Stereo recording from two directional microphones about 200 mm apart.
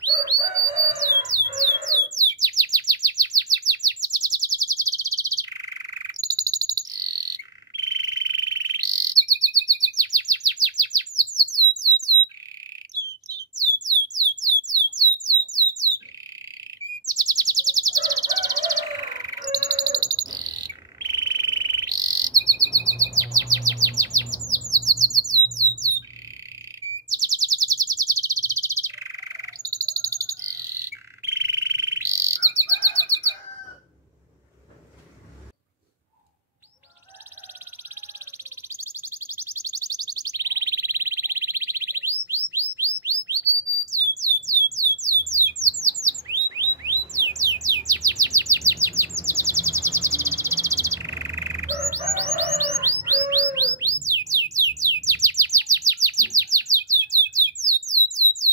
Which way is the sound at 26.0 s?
15° right (ahead or behind).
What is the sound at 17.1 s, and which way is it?
Bird, 20° right (ahead or behind).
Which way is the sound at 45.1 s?
15° right (ahead or behind).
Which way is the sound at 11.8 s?
20° right (ahead or behind).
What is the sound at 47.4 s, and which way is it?
Chirp, 15° right (ahead or behind).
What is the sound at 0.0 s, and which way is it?
Bird, 15° right (ahead or behind).